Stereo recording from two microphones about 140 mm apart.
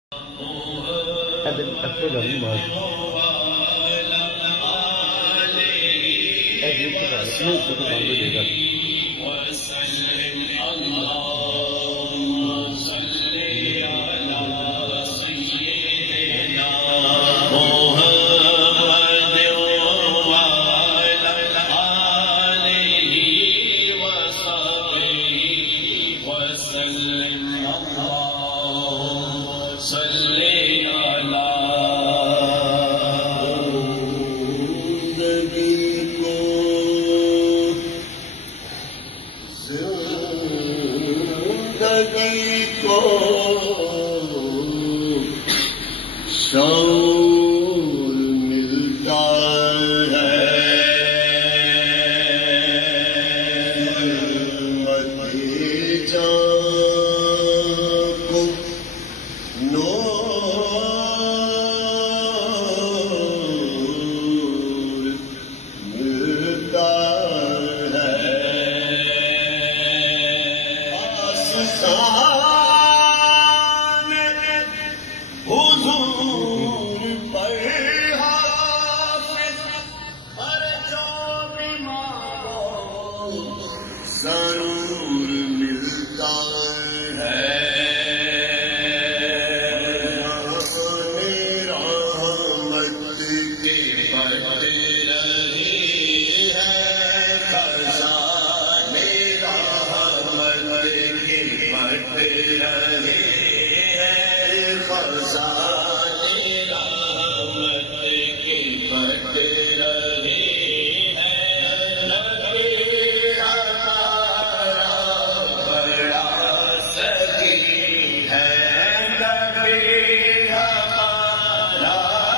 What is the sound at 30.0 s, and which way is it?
Mantra, 40° left (ahead or behind).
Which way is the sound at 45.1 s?
40° left (ahead or behind).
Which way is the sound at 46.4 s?
40° left (ahead or behind).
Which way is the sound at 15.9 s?
60° left (ahead or behind).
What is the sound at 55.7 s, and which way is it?
Chant, 65° left (ahead or behind).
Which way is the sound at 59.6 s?
55° left (ahead or behind).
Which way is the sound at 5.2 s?
65° left (ahead or behind).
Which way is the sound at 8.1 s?
45° left (ahead or behind).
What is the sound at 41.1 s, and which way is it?
Mantra, 45° left (ahead or behind).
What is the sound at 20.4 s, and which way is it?
Mantra, 55° left (ahead or behind).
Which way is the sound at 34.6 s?
50° left (ahead or behind).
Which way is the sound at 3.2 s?
65° left (ahead or behind).